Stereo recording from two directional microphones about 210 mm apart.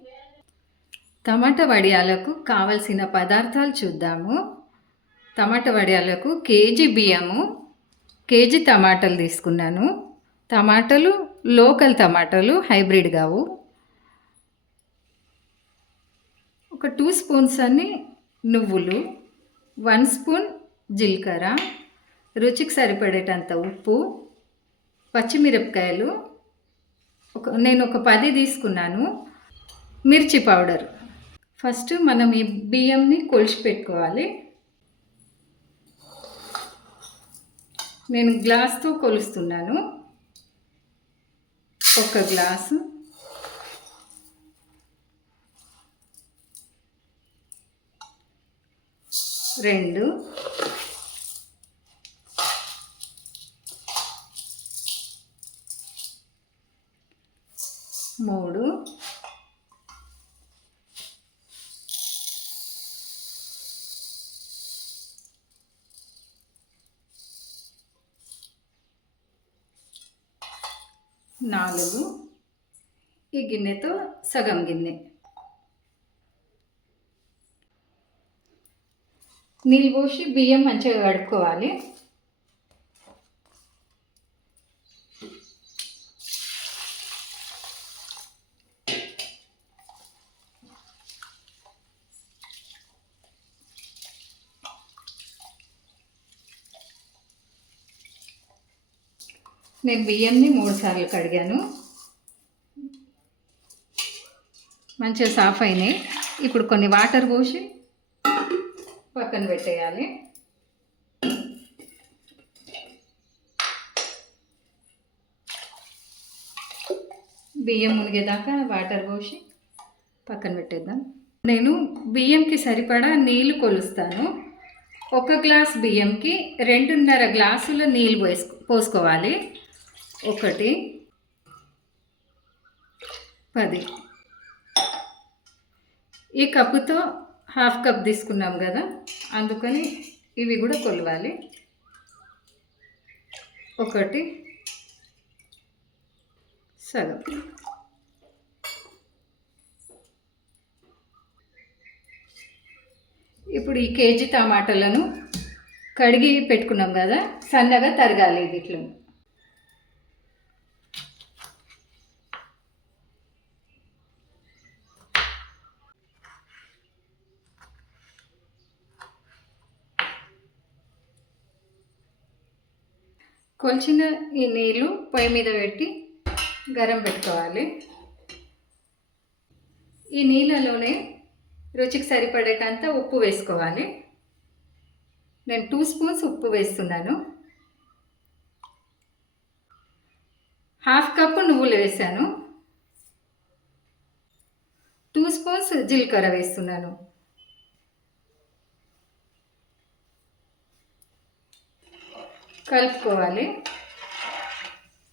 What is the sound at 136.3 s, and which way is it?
A woman's voice, 55° left (ahead or behind).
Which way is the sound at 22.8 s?
60° left (ahead or behind).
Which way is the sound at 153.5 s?
45° left (ahead or behind).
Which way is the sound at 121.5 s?
55° left (ahead or behind).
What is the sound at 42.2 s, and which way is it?
A woman's voice, 55° left (ahead or behind).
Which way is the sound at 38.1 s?
50° left (ahead or behind).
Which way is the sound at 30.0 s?
55° left (ahead or behind).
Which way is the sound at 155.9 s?
50° left (ahead or behind).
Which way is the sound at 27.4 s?
55° left (ahead or behind).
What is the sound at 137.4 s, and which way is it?
A woman's voice, 60° left (ahead or behind).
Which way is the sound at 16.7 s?
55° left (ahead or behind).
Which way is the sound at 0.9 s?
50° left (ahead or behind).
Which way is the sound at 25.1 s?
60° left (ahead or behind).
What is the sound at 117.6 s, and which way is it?
A woman's voice, 45° right (ahead or behind).